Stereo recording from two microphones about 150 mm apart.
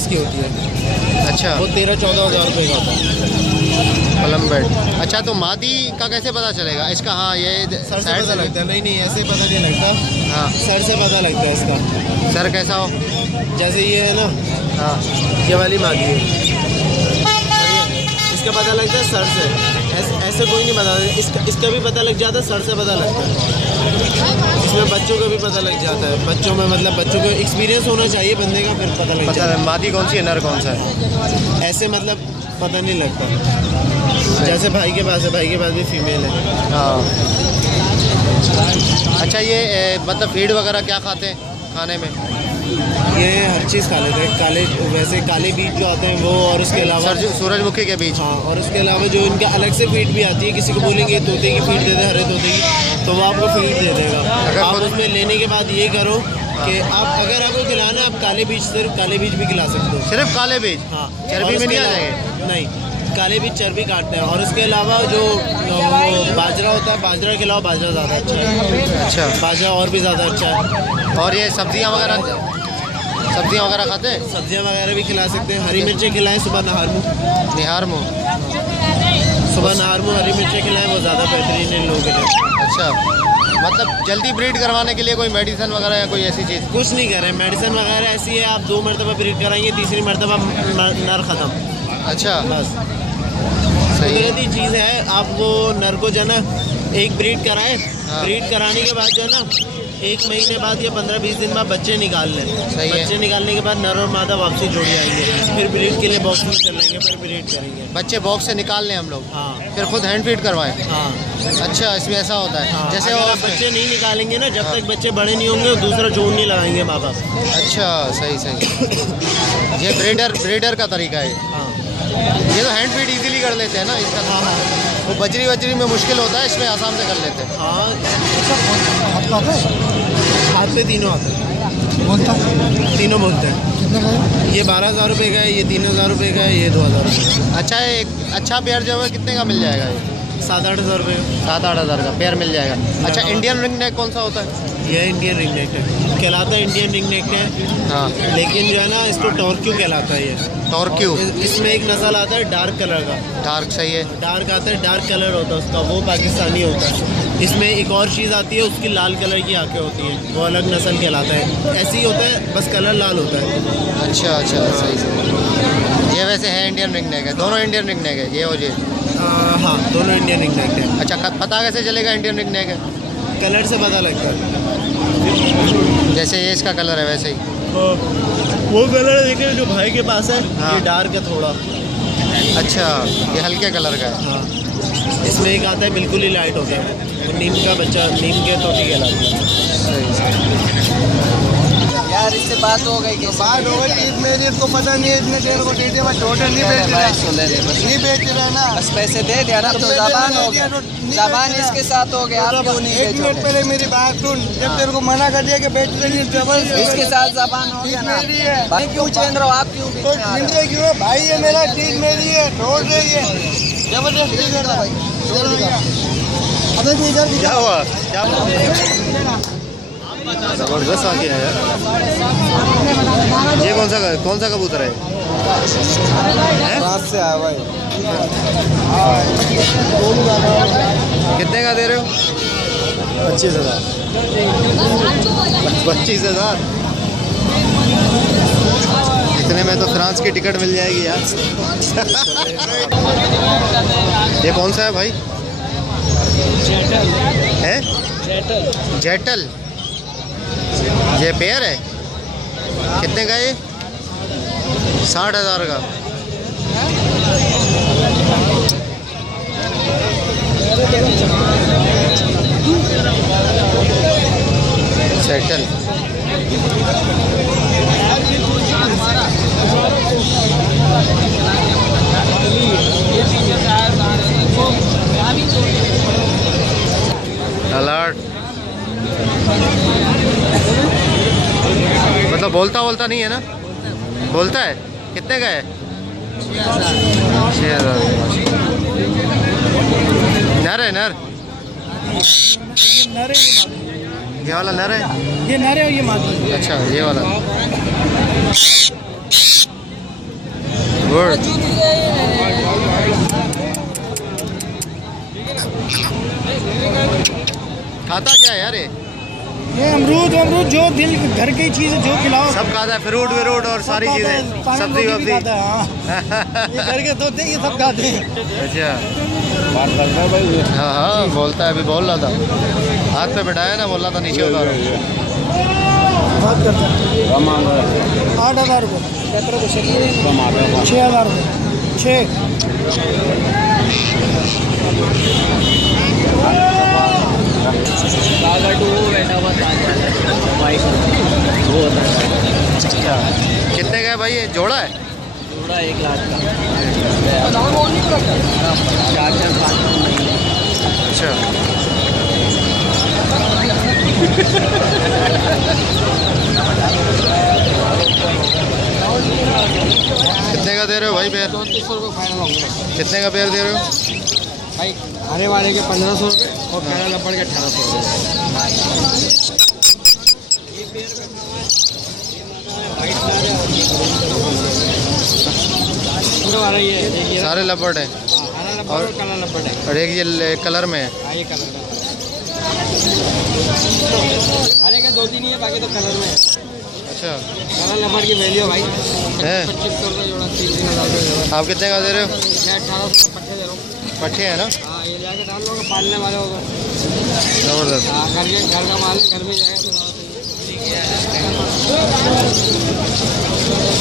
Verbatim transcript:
की होती है। अच्छा, वो तेरह चौदह हज़ार रुपये का होता है पलम बेड। अच्छा, तो मादी का कैसे पता चलेगा इसका? हाँ, ये सर से पता लगता है। नहीं नहीं ऐसे पता नहीं लगता। हाँ, सर से पता लगता है इसका। सर कैसा हो? जैसे ये है ना, हाँ, ये वाली मादी है, इसका पता लगता है सर से। ऐसे ऐसे कोई नहीं पता। इसका इसका भी पता लग जाता है, सर से पता लगता है। इसमें बच्चों का भी पता लग जाता है। बच्चों में मतलब बच्चों को एक्सपीरियंस होना चाहिए बंदे का, फिर पता लग जाता है मादी कौन सी है, नर कौन सा है। ऐसे मतलब पता नहीं लगता। जैसे भाई के पास है, भाई के पास भी फीमेल है। हाँ। अच्छा, ये ए, मतलब फीड वगैरह क्या खाते हैं खाने में? ये हर चीज़ खा लेते हैं। काले वैसे काले बीज जो आते हैं वो, और उसके अलावा सूरजमुखी के बीज। हाँ, और उसके अलावा जो इनका अलग से फीड भी आती है। किसी को बोलेंगे तोते की फीड दे दे, हरे तोते की, तो वो आपको फीड दे देगा। आप उसमें लेने के बाद ये करो कि आप अगर आपको खिलाना है, आप काले बीज, सिर्फ काले बीज भी खिला सकते हो। सिर्फ काले बीज? हाँ, चर्बी में नहीं आ जाएंगे? नहीं, काले बीज चर्बी काटते हैं। और उसके अलावा जो वो बाजरा होता है, बाजरा खिलाओ, बाजरा ज़्यादा अच्छा है। अच्छा, बाजरा और भी ज़्यादा अच्छा है। और ये सब्जियाँ वगैरह, सब्जियाँ वगैरह खाते हैं? सब्जियाँ वगैरह भी खिला सकते हैं। हरी मिर्चें खिलाएं सुबह, नहार मुँह। निहार मुँह सुबह नहार मुँह हरी मिर्चें खिलाएं, वो ज़्यादा बेहतरीन है लोगों के लिए। अच्छा, मतलब जल्दी ब्रीड करवाने के लिए कोई मेडिसिन वगैरह या कोई ऐसी चीज़? कुछ नहीं कर रहे हैं। मेडिसिन वगैरह ऐसी है, आप दो मरतबा ब्रीड कराएंगे, तीसरी मरतबा नर ख़त्म। अच्छा, बस कुदरती चीज़ है। आप वो नर को जो है ना एक ब्रीड कराएं। हाँ। ब्रीड कराने के बाद जो है ना एक महीने बाद या पंद्रह बीस दिन बाद बच्चे निकाल लें। बच्चे निकालने के बाद नर और मादा वापसी जोड़ी आएंगे, फिर ब्रीड के लिए बॉक्स में चलेंगे, फिर ब्रीड करेंगे। बच्चे बॉक्स से निकाल लें हम लोग? हाँ, फिर खुद हैंड फीड करवाएं? हाँ। अच्छा, इसमें ऐसा होता है? हाँ। जैसे और बच्चे नहीं निकालेंगे ना, जब हाँ। तक बच्चे बड़े नहीं होंगे दूसरा जोड़ नहीं लगाएंगे माँ बाप। अच्छा, सही सही। ये ब्रीडर ब्रीडर का तरीका है। हाँ, ये तो हैंड फीड इजीली कर लेते हैं ना इसका। हाँ हाँ, वो बजरी वजरी में मुश्किल होता है, इसमें आसाम से कर लेते हैं। हाँ, हाथ पे तीनों आते हैं। बोलता तीनों बोलते हैं। कितने का है? ये बारह हज़ार रुपये का है, ये तीन हज़ार रुपये का है, ये दो हज़ार रुपये। अच्छा, एक अच्छा पेयर जो है कितने का मिल जाएगा? ये सात आठ हज़ार रुपये का। सात आठ हज़ार का पेयर मिल जाएगा। अच्छा, इंडियन रिंग नेक कौन सा होता है? यह इंडियन रिंग नेक है, कहलाता है इंडियन रिंग नेक है। हाँ, लेकिन जो है ना इसको टॉर्क्यू कहलाता है। ये टॉर्क्यू, इसमें एक नस्ल आता है डार्क कलर का। डार्क, सही है। डार्क आता है, डार्क कलर होता है उसका, वो पाकिस्तानी होता है। इसमें एक और चीज़ आती है, उसकी लाल कलर की आँखें होती हैं, वो अलग नस्ल कहलाता है। ऐसे ही होता है, बस कलर लाल होता है। अच्छा अच्छा, सही सही। ये वैसे है इंडियन रिंग नेक है, दोनों इंडियन रिंग नेक है ये और ये? हाँ, दोनों इंडियन रिंग नेक है। अच्छा, पता कैसे चलेगा इंडियन रिंग नेक है? कलर से पता लगता है। जैसे ये इसका कलर है वैसे ही वो कलर देखिए जो भाई के पास है। हाँ। ये डार्क है थोड़ा। अच्छा, ये हल्के कलर का है। हाँ, इसमें एक आता है बिल्कुल ही लाइट होता है, वो नीम का बच्चा, नीम के तोती कहलाता है। सही सही। यार इससे बात हो गई, तो बात हो गई। मेरी इसको पता नहीं है, इतने देर को दे दिया, मैं टोटल नहीं बेच रहा है, नहीं बेच रहा है ना, बस पैसे दे दिया ना, तो ज़बान हो गया, ज़बान इसके साथ हो गया। आप क्यों नहीं बेचोगे? एक मिनट पहले मेरी बात सुन, जब तेरे को मना कर दिया कि बेच रही जबरदस्त, इसके साथ ज़बान हो गया ना। भाई क्यों चेंज रहो आप? क्यों क्यों भाई? ये मेरा चीज़ मेरी है, छोड़ रही है, जबरदस्ती कर रहा भाई। क्या हुआ? क्या जबरदस्त आंखें हैं यार। ये कौन सा कौन सा कबूतर है? फ्रांस से आया भाई। कितने का दे रहे हो? पच्चीस हजार पच्चीस हजार इतने में तो फ्रांस की टिकट मिल जाएगी यार। ये कौन सा है भाई? है जेटल। ये पेयर है। कितने का ये? साठ हजार का। सेटल अलर्ट मतलब बोलता बोलता नहीं है ना? बोलता है। कितने का है? छः हजार। नर है नर? ये वाला नर है? ये नर है और ये मादी। अच्छा ये वाला गुड। खाता क्या है यार ये? ये अमरूद अमरूद जो दिल घर की चीज़ जो खिलाओ सब खाता है। फ्रूट व्रूट और सारी चीज़ें सब्जी वब्जी ये घर के तोते ये सब खाते हैं। अच्छा बात करता है भाई। हाँ हाँ बोलता है। अभी बोल रहा था हाथ पे बैठाया ना, बोल रहा था नीचे उतारो। बात करता है। आठ हज़ार रुपये छः हज़ार रुपये छः कितने का है भाई? ये जोड़ा है? जोड़ा एक लाख का। अच्छा कितने का दे रहे हो भाई पेयर? कितने का पेयर दे रहे हो भाई? आने वाले के पंद्रह सौ रुपये और कैरा लपड़ के अठारह सौ रुपये। सारे लपड़ है और काला लपड़ है और एक ये कलर में है। ये कलर में अरे का दो तीन ही है, बाकी तो कलर में है। अच्छा काला लपड़ की वैल्यू भाई है पच्चीस सौ रुपये जोड़ा, तीन हज़ार रुपये। आप कितने का दे रहे हो? मैं अठारह सौ पट्टे दे रहा हूँ। पट्टे है ना? हाँ ये जाके डाल लो पालने वाले होगा। जबरदस्त। हाँ घर के घर का माल घर में जाएगा तो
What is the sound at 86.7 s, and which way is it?
Speech, 70° right (ahead or behind).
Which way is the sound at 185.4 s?
65° right (ahead or behind).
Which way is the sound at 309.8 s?
65° right (ahead or behind).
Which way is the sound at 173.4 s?
70° right (ahead or behind).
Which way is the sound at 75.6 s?
65° right (ahead or behind).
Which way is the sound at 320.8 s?
5° right (ahead or behind).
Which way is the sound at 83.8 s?
Centre (ahead or behind).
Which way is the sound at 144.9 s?
75° right (ahead or behind).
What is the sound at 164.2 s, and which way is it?
A man's voice, centre (ahead or behind).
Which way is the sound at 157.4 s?
65° right (ahead or behind).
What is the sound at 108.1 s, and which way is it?
Speech, centre (ahead or behind).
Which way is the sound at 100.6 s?
55° right (ahead or behind).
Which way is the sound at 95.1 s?
60° right (ahead or behind).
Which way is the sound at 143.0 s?
Centre (ahead or behind).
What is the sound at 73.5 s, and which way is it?
Speech, 5° right (ahead or behind).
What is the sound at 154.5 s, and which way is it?
Speech, 65° right (ahead or behind).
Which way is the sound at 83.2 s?
40° left (ahead or behind).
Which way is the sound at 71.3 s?
5° right (ahead or behind).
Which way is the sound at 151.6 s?
70° right (ahead or behind).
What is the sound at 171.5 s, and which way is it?
Speech, centre (ahead or behind).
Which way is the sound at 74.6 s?
80° right.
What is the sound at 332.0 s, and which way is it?
Speech, 65° right (ahead or behind).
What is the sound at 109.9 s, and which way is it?
Speech, 5° right (ahead or behind).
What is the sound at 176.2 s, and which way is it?
Speech, centre (ahead or behind).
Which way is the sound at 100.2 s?
35° right (ahead or behind).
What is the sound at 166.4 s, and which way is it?
Speech, centre (ahead or behind).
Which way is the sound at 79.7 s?
65° right (ahead or behind).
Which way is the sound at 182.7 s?
10° right (ahead or behind).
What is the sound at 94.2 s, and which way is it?
Speech, 70° right (ahead or behind).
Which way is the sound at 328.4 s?
65° right (ahead or behind).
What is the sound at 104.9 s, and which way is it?
Speech, 50° left (ahead or behind).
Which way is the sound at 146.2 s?
50° right (ahead or behind).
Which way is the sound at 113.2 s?
50° right (ahead or behind).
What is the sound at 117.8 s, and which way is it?
Speech, centre (ahead or behind).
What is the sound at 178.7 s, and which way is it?
Speech, 55° right (ahead or behind).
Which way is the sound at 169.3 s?
60° right (ahead or behind).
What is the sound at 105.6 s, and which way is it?
Speech, 50° right (ahead or behind).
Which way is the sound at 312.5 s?
20° right (ahead or behind).